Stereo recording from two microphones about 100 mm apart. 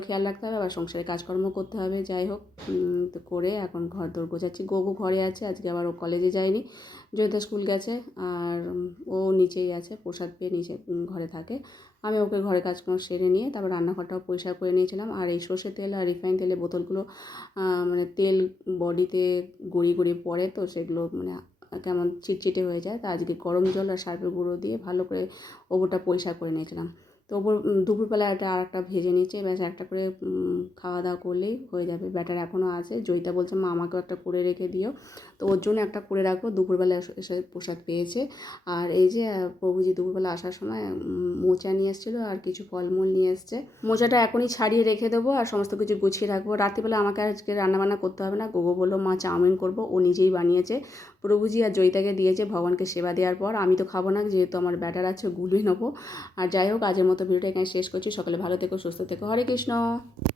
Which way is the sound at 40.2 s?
40° left (ahead or behind).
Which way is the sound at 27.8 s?
45° left (ahead or behind).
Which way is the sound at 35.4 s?
30° left (ahead or behind).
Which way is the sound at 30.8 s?
45° left (ahead or behind).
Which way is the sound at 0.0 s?
45° left (ahead or behind).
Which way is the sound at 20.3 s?
40° left (ahead or behind).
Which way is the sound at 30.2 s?
30° left (ahead or behind).